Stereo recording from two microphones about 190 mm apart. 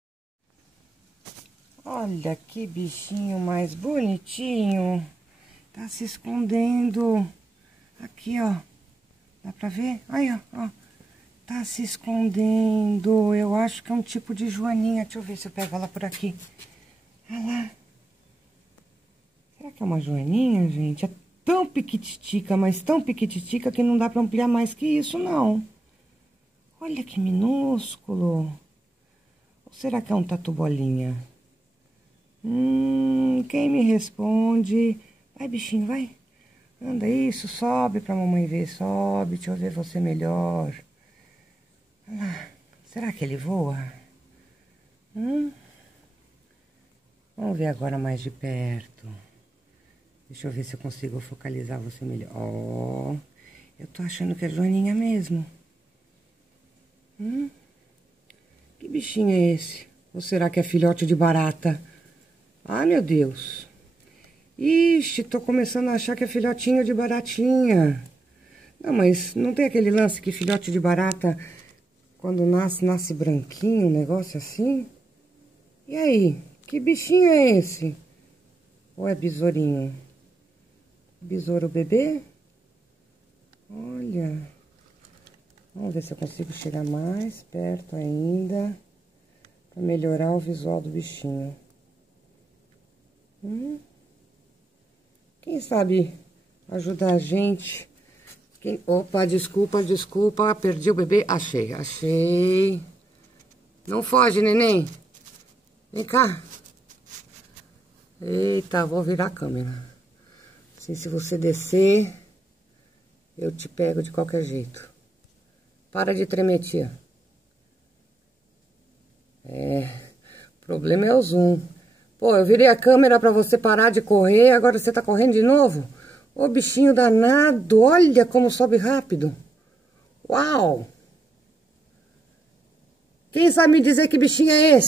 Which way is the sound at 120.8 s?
10° left (ahead or behind).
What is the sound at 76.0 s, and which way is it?
Speech, 15° left (ahead or behind).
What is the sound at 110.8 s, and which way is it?
Speech, 15° left (ahead or behind).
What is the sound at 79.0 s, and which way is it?
Speech, 15° left (ahead or behind).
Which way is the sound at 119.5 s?
10° left (ahead or behind).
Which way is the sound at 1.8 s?
Centre (ahead or behind).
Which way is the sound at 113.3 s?
10° left (ahead or behind).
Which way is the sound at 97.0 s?
10° left (ahead or behind).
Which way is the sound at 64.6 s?
5° left (ahead or behind).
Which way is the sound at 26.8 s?
5° right (ahead or behind).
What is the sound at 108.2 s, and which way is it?
Speech, 15° left (ahead or behind).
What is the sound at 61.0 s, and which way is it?
Speech, 5° left (ahead or behind).